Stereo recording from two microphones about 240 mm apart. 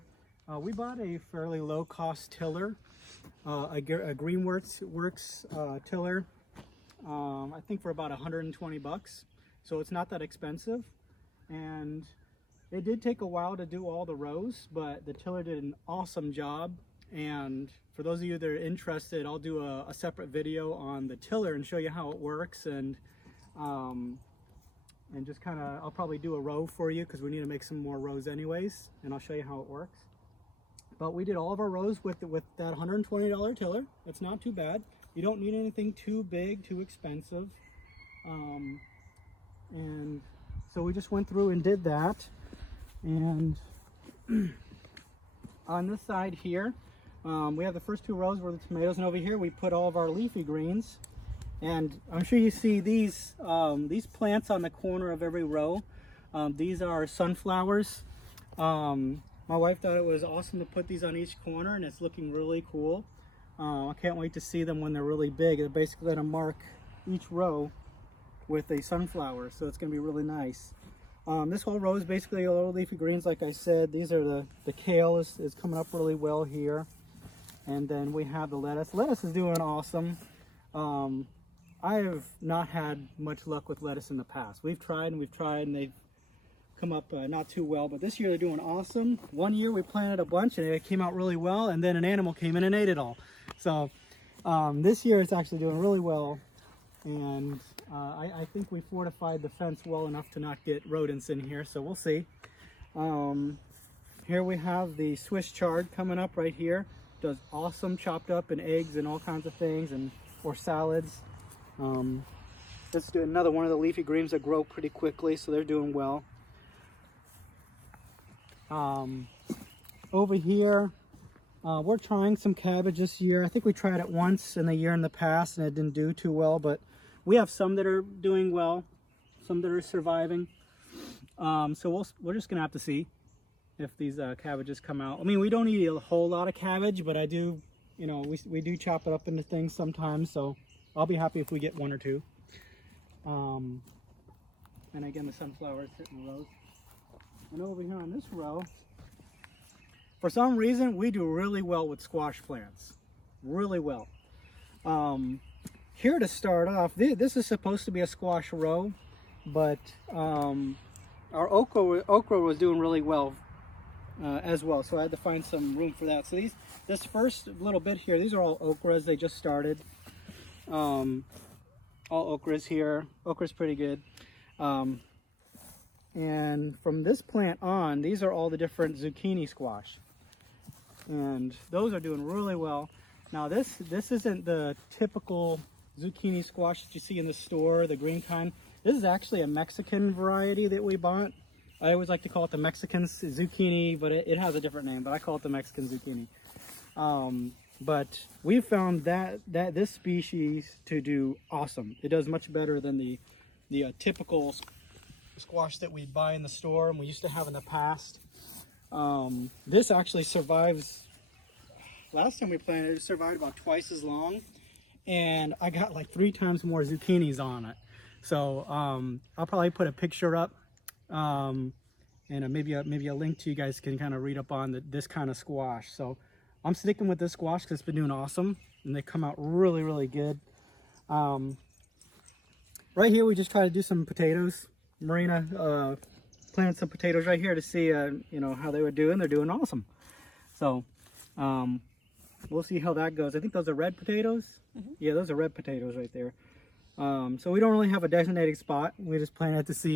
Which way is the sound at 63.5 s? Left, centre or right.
Centre.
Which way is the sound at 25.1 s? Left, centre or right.
Centre.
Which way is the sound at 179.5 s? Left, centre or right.
Centre.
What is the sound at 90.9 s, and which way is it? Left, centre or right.
Speech, centre.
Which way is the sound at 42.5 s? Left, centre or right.
Centre.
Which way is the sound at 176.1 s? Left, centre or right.
Centre.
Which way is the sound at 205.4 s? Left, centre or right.
Left.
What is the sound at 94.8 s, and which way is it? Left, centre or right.
Speech, centre.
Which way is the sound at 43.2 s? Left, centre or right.
Right.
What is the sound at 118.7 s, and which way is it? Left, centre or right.
Speech, centre.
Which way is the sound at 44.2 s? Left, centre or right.
Centre.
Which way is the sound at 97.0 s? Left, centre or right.
Centre.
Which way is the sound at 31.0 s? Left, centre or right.
Centre.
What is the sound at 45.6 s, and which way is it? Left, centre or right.
Speech, centre.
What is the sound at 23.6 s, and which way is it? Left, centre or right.
Speech, centre.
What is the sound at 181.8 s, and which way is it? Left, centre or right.
Speech, centre.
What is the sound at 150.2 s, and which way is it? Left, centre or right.
Speech, centre.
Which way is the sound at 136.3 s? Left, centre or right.
Centre.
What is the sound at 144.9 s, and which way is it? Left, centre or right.
Speech, right.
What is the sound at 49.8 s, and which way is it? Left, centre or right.
Speech, centre.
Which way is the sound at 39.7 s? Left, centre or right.
Centre.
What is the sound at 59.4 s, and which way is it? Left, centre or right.
Speech, centre.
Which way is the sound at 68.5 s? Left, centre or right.
Centre.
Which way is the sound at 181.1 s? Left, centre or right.
Centre.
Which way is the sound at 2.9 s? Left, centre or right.
Centre.